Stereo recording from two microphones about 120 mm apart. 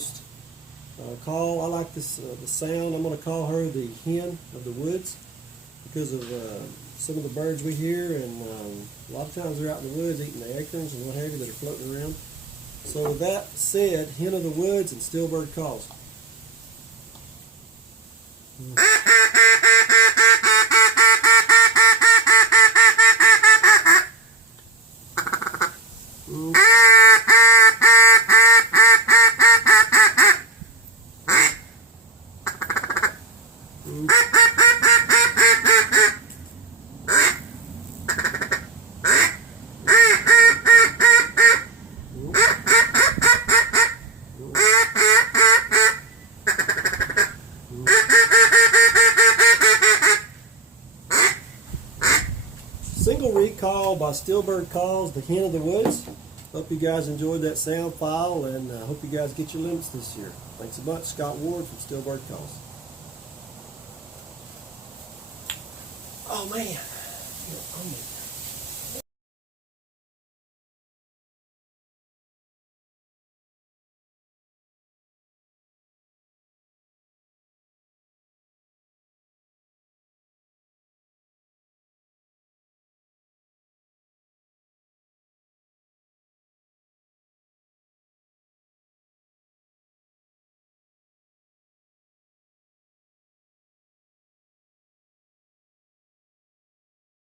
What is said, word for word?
uh, call. I like this uh, the sound. I'm going to call her the hen of the woods because of uh, some of the birds we hear, and um, a lot of times they're out in the woods eating the acorns and what have you that are floating around. So with that said, hen of the woods and stillbird calls. Mm. Mm. Single recall by Stillbird Calls, the hen of the woods. Hope you guys enjoyed that sound file, and uh, hope you guys get your limits this year. Thanks a bunch. Scott Ward from Stillbird Calls. Oh man, you're on me.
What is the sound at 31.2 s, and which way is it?
Quack, 25° left (ahead or behind).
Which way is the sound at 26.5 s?
25° left (ahead or behind).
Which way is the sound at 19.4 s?
25° left (ahead or behind).